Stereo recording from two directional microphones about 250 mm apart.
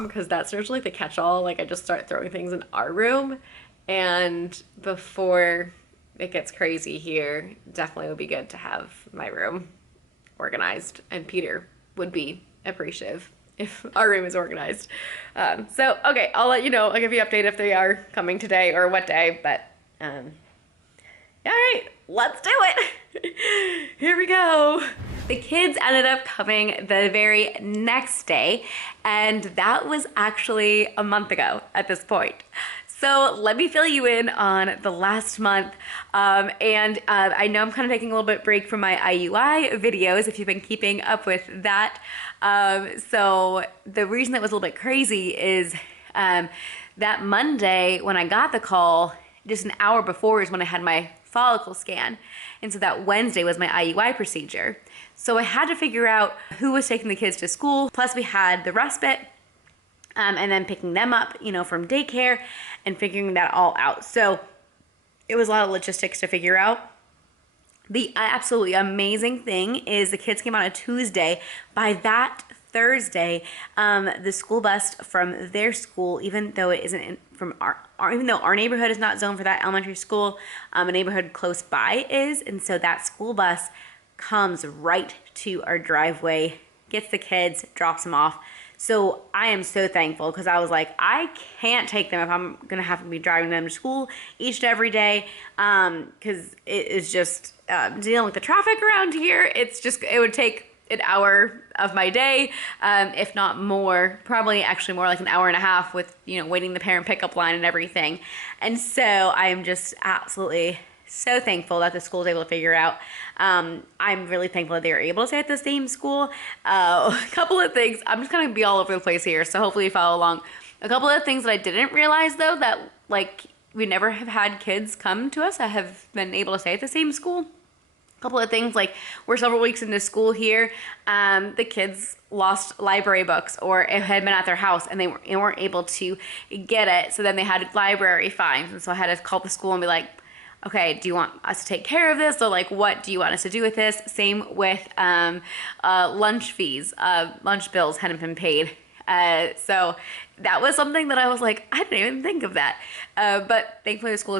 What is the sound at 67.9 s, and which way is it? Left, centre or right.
Speech, centre.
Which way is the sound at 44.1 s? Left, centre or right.
Centre.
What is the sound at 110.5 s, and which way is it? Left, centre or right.
A woman's voice, centre.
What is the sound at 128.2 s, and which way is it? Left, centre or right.
A woman's voice, centre.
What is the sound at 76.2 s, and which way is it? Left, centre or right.
Speech, centre.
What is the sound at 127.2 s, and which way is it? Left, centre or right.
Speech, left.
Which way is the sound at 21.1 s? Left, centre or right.
Centre.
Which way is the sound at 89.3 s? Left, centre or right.
Centre.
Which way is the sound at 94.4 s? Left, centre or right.
Centre.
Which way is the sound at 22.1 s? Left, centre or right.
Centre.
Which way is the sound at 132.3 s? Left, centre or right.
Centre.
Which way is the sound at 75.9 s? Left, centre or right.
Left.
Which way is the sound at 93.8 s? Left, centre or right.
Left.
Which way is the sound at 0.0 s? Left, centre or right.
Centre.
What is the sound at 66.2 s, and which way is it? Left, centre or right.
Speech, centre.